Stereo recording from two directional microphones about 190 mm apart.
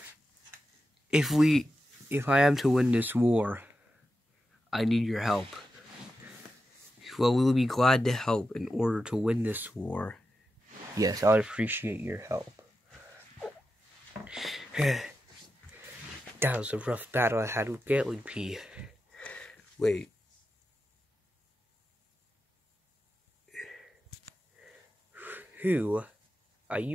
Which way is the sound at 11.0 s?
20° right (ahead or behind).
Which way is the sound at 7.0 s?
Centre (ahead or behind).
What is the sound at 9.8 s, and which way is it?
Speech, 5° left (ahead or behind).